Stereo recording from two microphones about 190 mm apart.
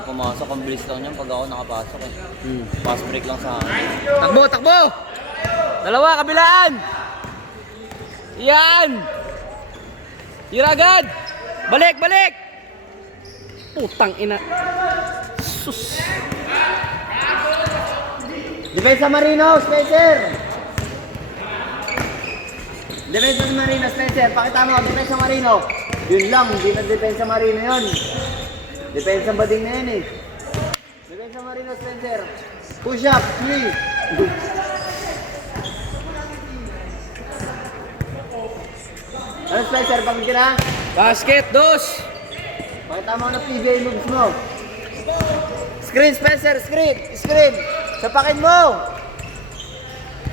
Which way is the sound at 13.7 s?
40° right (ahead or behind).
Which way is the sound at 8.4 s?
25° right (ahead or behind).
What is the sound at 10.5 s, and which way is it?
Speech, 30° right (ahead or behind).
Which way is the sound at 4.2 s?
65° left (ahead or behind).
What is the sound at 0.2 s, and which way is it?
Speech, 25° right (ahead or behind).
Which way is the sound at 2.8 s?
25° right (ahead or behind).